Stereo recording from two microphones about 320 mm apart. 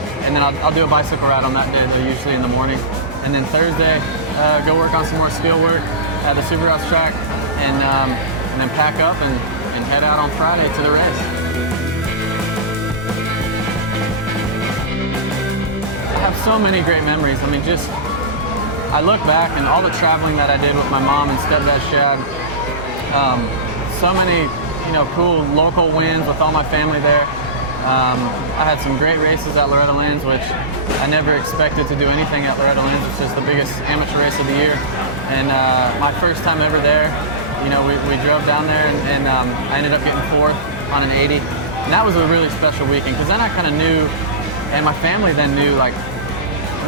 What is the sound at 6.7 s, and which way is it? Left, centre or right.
Speech, right.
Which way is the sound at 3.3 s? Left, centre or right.
Right.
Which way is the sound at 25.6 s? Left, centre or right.
Right.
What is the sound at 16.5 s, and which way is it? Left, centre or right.
Speech, right.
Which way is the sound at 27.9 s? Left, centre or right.
Right.